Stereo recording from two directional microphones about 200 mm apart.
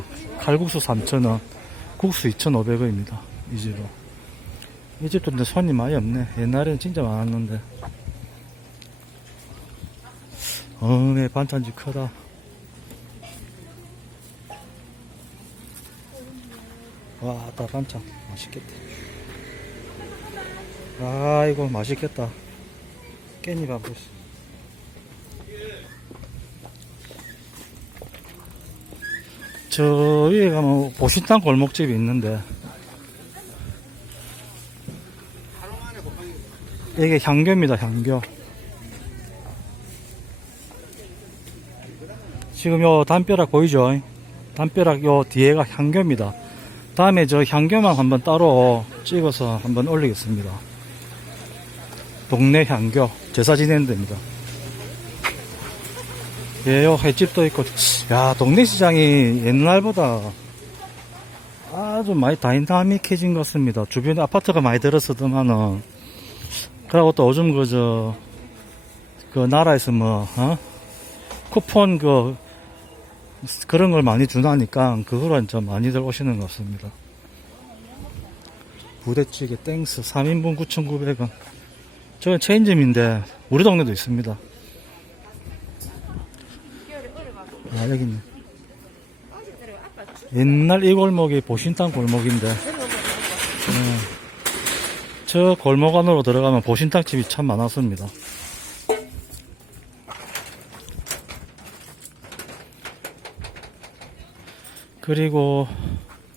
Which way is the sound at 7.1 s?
5° right (ahead or behind).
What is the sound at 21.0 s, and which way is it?
Speech, 5° left (ahead or behind).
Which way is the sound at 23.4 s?
5° left (ahead or behind).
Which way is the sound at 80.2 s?
10° right (ahead or behind).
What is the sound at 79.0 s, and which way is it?
Speech, 20° left (ahead or behind).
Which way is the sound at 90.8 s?
5° right (ahead or behind).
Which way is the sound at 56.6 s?
5° right (ahead or behind).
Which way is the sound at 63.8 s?
10° left (ahead or behind).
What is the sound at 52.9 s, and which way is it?
Speech, 20° left (ahead or behind).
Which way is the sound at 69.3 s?
10° left (ahead or behind).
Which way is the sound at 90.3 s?
15° left (ahead or behind).